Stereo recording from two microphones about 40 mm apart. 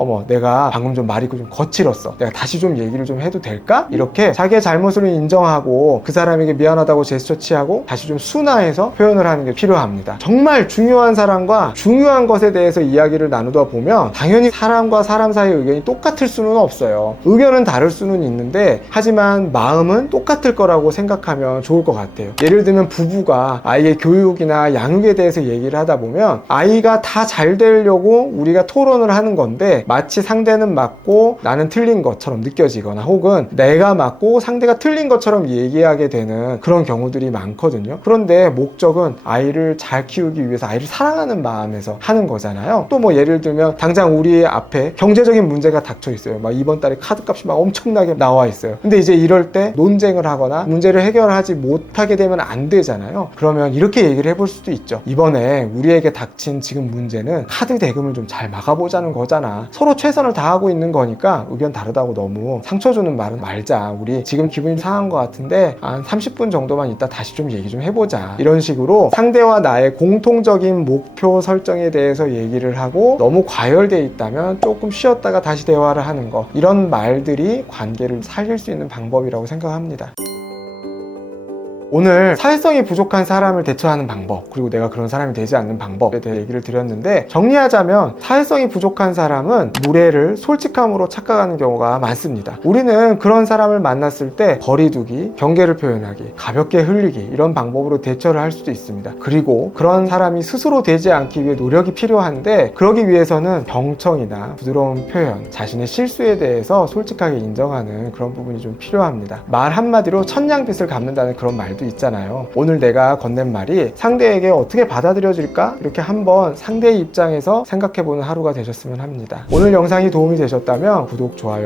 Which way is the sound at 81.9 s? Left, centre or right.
Centre.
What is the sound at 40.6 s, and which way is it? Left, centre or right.
Speech, centre.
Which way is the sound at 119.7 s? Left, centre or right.
Centre.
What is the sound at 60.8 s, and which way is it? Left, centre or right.
Speech, centre.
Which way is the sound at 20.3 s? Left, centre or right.
Centre.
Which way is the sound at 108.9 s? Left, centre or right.
Centre.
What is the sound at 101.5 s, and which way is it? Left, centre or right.
Speech, centre.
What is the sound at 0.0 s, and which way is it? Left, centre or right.
Speech, centre.